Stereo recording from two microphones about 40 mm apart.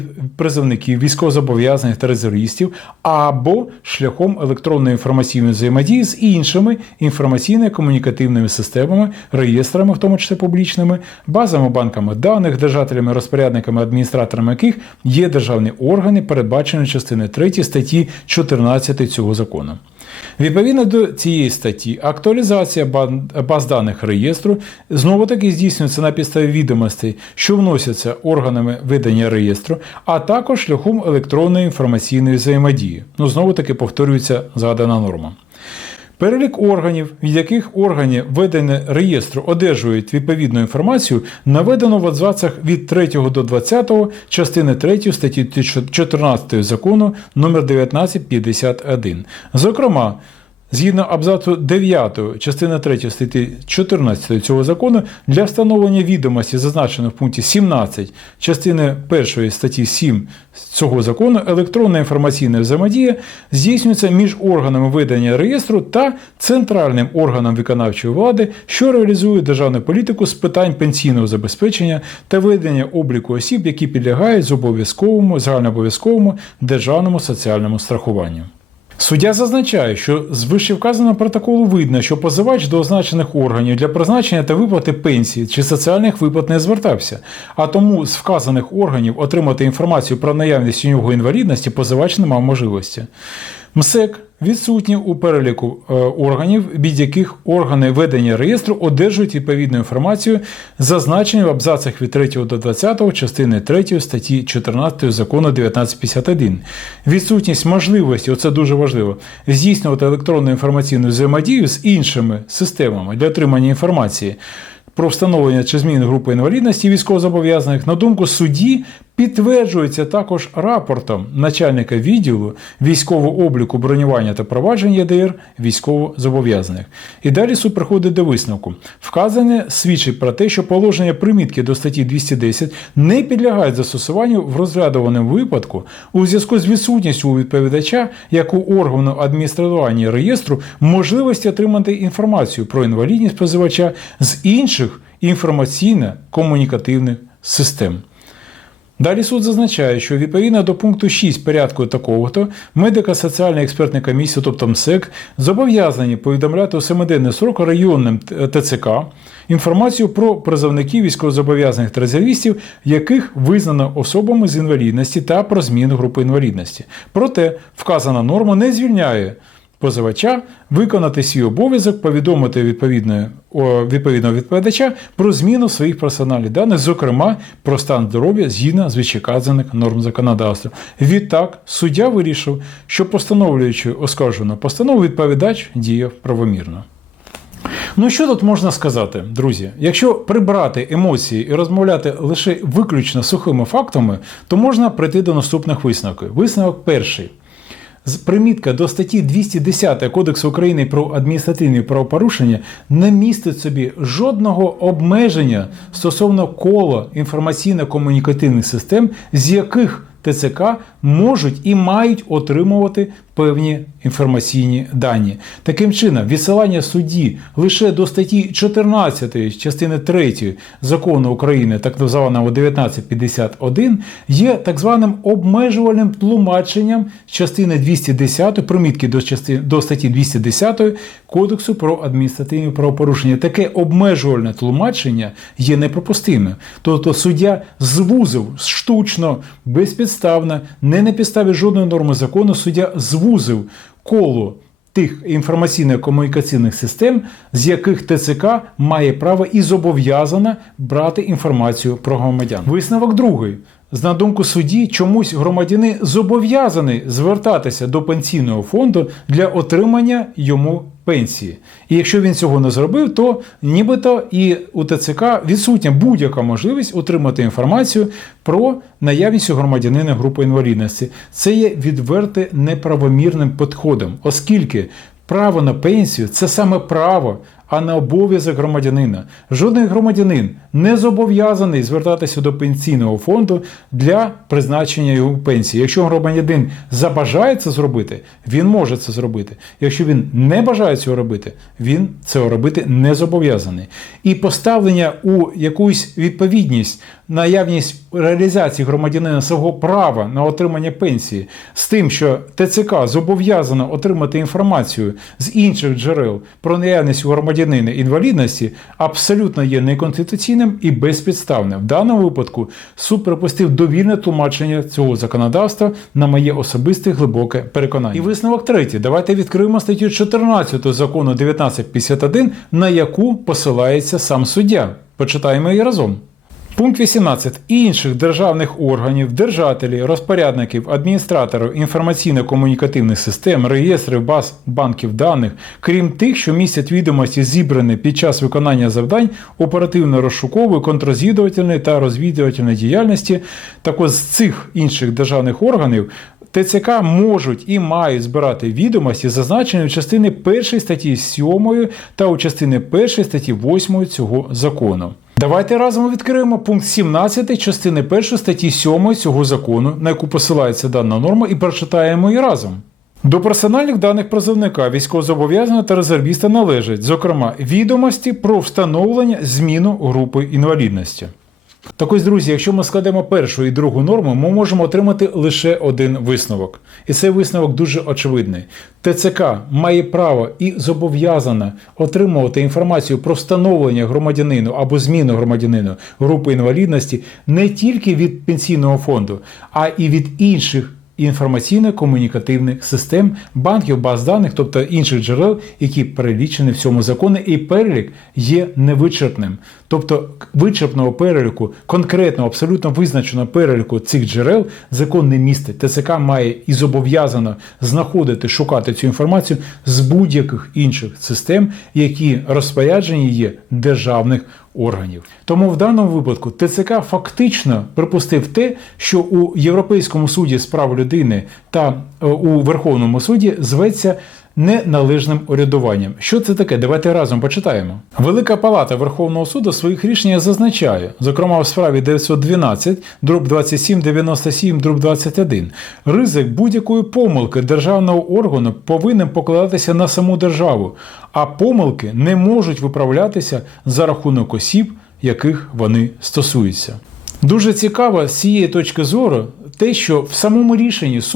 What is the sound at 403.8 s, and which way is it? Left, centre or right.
Speech, right.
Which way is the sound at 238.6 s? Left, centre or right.
Centre.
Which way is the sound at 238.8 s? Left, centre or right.
Right.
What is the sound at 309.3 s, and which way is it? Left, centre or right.
Speech, right.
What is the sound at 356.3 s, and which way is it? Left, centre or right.
Speech, right.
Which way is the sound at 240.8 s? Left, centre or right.
Right.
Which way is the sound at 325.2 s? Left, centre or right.
Right.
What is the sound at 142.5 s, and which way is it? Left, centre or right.
Speech, right.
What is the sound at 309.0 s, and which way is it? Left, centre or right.
Speech, right.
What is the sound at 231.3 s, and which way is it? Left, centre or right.
Speech, right.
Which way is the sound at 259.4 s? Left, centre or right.
Right.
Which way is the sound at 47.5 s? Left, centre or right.
Right.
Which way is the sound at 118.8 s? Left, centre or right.
Right.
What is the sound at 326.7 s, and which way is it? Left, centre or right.
Speech, right.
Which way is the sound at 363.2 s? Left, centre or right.
Right.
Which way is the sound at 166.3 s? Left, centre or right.
Right.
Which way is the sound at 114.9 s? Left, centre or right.
Right.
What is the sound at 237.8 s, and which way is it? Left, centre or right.
Speech, right.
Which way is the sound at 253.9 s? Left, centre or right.
Right.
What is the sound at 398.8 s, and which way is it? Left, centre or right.
Speech, right.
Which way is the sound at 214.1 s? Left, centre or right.
Right.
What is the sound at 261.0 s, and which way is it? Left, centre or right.
Speech, right.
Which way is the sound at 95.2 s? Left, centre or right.
Right.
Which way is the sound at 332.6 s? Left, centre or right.
Right.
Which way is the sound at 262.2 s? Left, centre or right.
Right.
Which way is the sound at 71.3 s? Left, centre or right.
Right.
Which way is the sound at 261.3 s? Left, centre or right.
Right.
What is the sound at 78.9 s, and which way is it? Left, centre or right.
Speech, right.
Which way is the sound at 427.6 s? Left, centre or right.
Right.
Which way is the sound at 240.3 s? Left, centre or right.
Right.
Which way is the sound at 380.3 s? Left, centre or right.
Right.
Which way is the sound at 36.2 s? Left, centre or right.
Right.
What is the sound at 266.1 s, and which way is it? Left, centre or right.
Speech, right.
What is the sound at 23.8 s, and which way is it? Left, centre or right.
Speech, right.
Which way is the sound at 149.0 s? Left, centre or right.
Right.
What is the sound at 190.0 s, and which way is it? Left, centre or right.
Speech, right.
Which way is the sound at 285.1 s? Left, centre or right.
Right.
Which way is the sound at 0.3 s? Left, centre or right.
Right.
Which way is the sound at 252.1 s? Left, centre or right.
Right.